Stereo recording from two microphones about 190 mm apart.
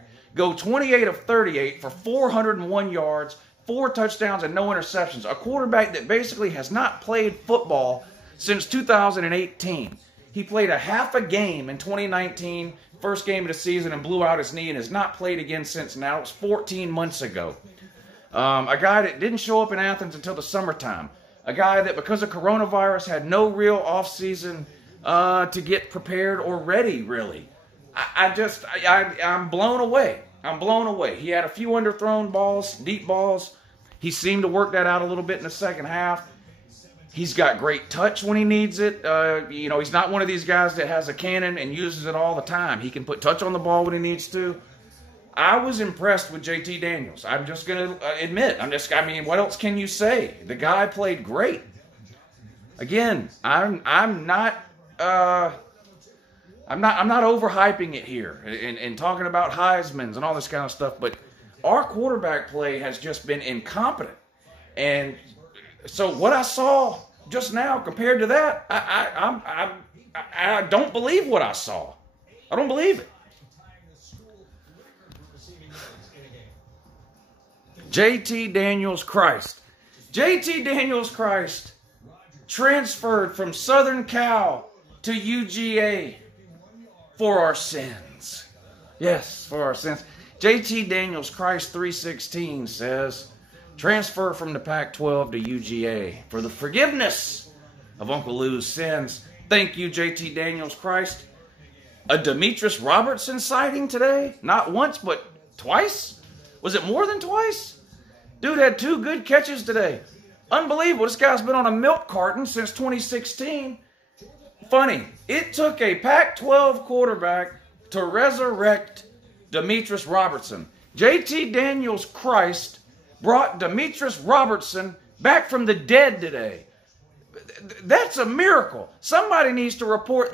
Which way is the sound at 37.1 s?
Centre (ahead or behind).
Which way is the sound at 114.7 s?
Centre (ahead or behind).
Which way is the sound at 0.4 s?
Centre (ahead or behind).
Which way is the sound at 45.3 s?
5° right (ahead or behind).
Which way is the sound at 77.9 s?
Centre (ahead or behind).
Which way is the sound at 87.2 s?
Centre (ahead or behind).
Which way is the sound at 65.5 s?
Centre (ahead or behind).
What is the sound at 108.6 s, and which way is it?
Speech, 5° right (ahead or behind).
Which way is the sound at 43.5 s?
10° right (ahead or behind).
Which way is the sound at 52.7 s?
5° left (ahead or behind).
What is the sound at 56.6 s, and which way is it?
Speech, centre (ahead or behind).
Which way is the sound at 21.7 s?
Centre (ahead or behind).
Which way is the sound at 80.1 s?
Centre (ahead or behind).